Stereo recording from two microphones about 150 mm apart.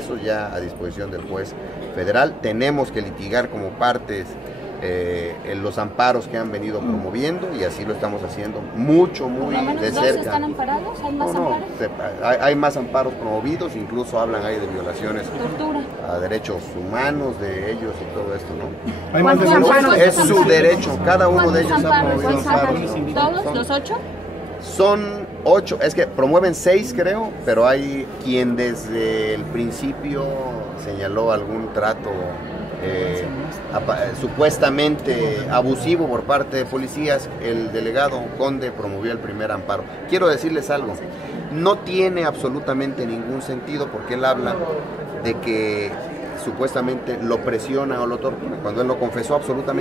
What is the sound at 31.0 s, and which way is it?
Speech, 5° right (ahead or behind).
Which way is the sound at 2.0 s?
Centre (ahead or behind).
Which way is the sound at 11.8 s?
5° right (ahead or behind).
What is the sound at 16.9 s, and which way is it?
Speech, centre (ahead or behind).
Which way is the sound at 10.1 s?
35° right (ahead or behind).